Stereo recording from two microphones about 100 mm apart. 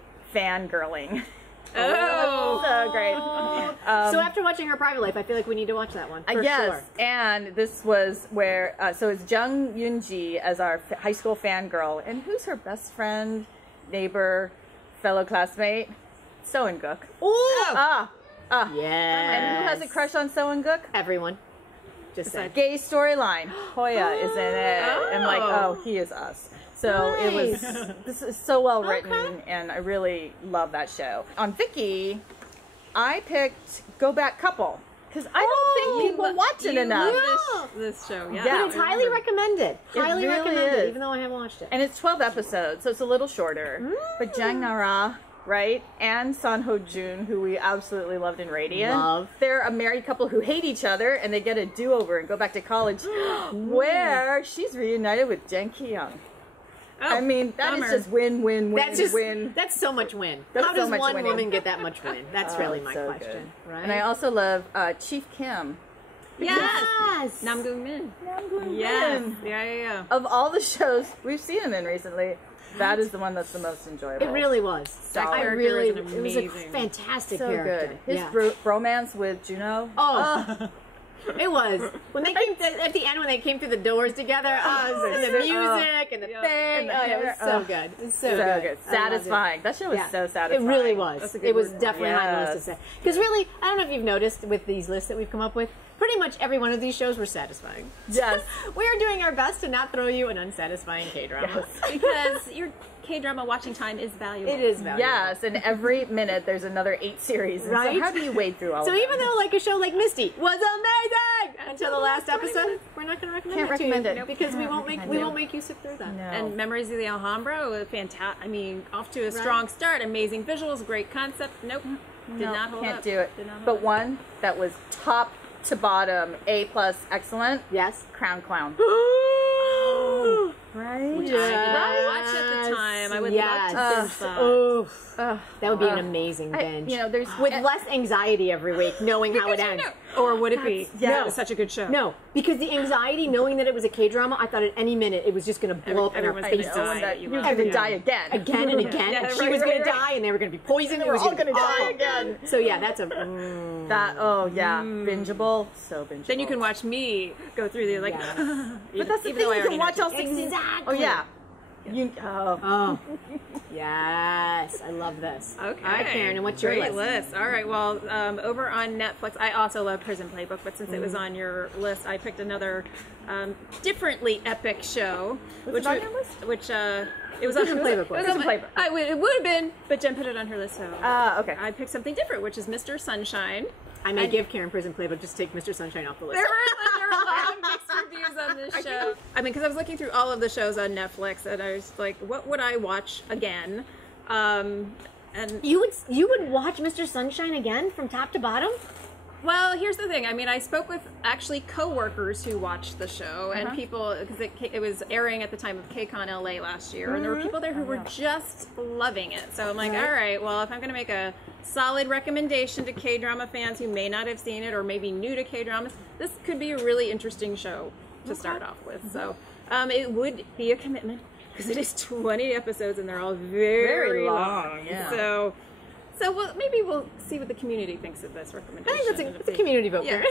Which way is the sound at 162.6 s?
30° left (ahead or behind).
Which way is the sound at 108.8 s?
20° left (ahead or behind).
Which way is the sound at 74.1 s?
25° left (ahead or behind).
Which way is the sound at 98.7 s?
20° left (ahead or behind).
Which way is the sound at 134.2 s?
20° left (ahead or behind).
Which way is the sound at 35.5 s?
15° left (ahead or behind).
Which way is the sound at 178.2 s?
5° right (ahead or behind).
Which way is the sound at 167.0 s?
5° left (ahead or behind).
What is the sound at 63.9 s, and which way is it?
A woman's voice, 15° right (ahead or behind).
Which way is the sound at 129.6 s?
5° left (ahead or behind).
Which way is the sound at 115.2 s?
20° left (ahead or behind).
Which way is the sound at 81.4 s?
25° left (ahead or behind).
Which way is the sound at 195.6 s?
20° left (ahead or behind).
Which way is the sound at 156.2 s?
Centre (ahead or behind).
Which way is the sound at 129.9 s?
30° left (ahead or behind).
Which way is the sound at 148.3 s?
25° left (ahead or behind).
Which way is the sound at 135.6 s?
20° left (ahead or behind).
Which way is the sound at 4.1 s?
30° left (ahead or behind).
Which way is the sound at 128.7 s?
20° left (ahead or behind).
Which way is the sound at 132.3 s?
25° left (ahead or behind).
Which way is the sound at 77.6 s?
15° right (ahead or behind).